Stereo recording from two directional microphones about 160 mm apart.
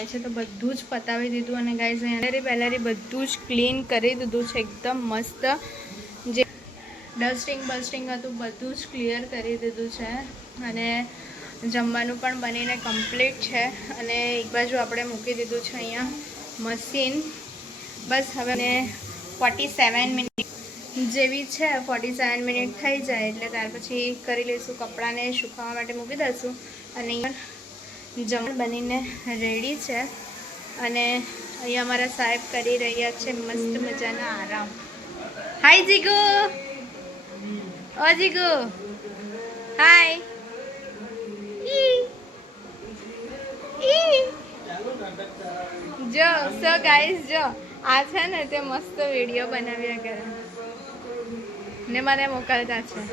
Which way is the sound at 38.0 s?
15° right (ahead or behind).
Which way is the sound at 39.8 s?
Centre (ahead or behind).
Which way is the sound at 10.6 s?
Centre (ahead or behind).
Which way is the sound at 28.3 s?
5° left (ahead or behind).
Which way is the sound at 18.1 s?
5° left (ahead or behind).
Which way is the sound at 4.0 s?
65° left (ahead or behind).